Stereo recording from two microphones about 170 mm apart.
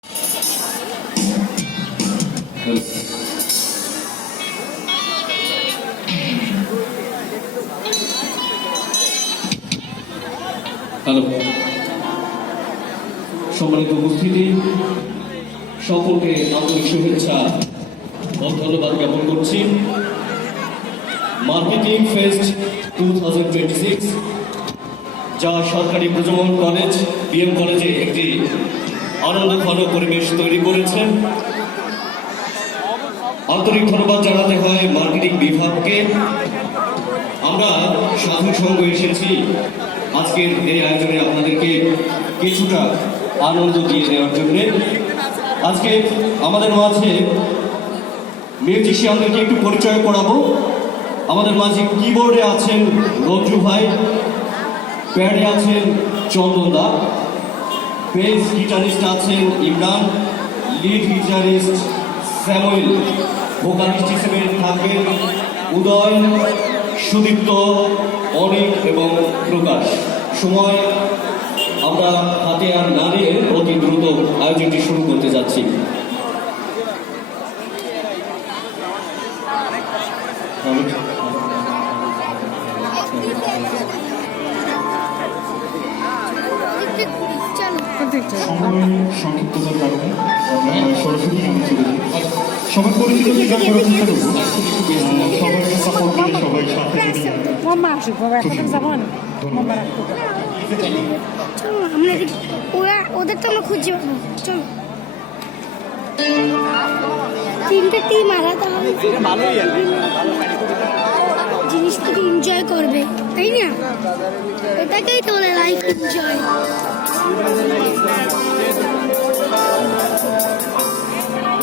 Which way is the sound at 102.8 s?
50° left (ahead or behind).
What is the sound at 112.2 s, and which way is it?
Speech, 40° left (ahead or behind).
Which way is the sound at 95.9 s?
30° left (ahead or behind).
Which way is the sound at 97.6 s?
40° left (ahead or behind).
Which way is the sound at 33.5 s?
60° left (ahead or behind).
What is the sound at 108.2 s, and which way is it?
Speech, 50° left (ahead or behind).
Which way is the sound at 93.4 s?
55° left (ahead or behind).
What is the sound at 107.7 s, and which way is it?
Speech, 60° left (ahead or behind).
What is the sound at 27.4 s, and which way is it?
A man's voice, 50° left (ahead or behind).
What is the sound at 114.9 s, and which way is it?
Speech, 70° left (ahead or behind).